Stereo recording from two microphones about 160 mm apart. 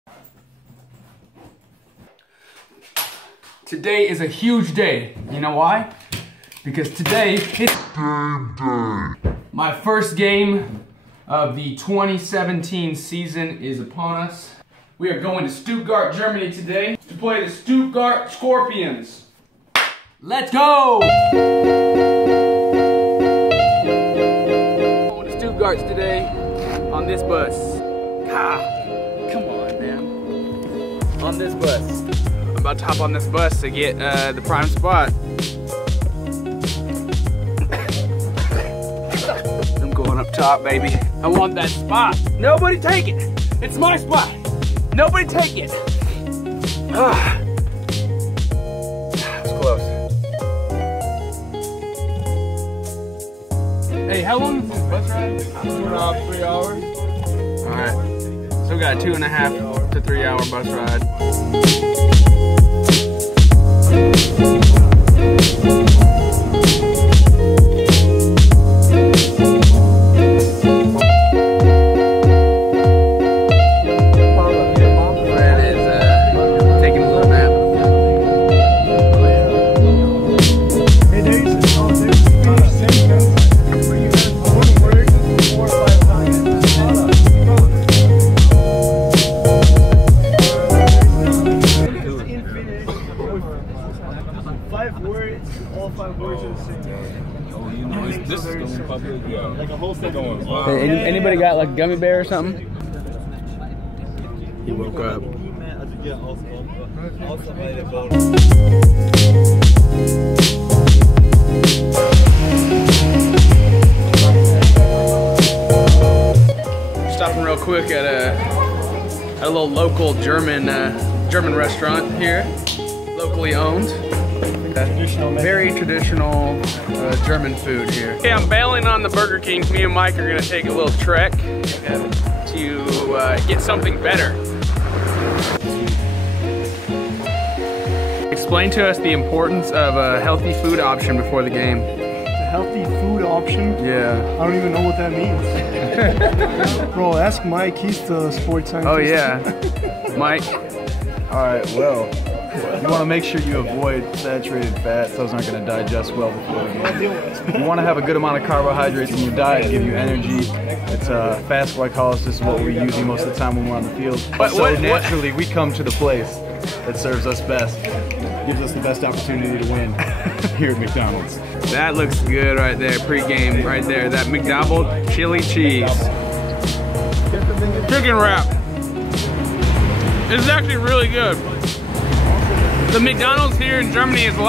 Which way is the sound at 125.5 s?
15° left (ahead or behind).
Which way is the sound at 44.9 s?
5° right (ahead or behind).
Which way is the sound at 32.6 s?
Centre (ahead or behind).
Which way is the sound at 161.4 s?
Centre (ahead or behind).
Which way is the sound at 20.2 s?
Centre (ahead or behind).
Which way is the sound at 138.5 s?
10° right (ahead or behind).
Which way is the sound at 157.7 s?
5° right (ahead or behind).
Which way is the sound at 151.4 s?
Centre (ahead or behind).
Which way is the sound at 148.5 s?
15° right (ahead or behind).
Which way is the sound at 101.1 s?
30° left (ahead or behind).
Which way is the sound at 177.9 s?
Centre (ahead or behind).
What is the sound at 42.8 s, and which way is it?
Speech, 20° left (ahead or behind).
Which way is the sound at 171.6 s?
Centre (ahead or behind).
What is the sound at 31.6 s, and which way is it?
Speech, centre (ahead or behind).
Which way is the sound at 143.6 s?
15° right (ahead or behind).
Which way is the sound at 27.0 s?
Centre (ahead or behind).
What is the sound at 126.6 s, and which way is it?
Speech, centre (ahead or behind).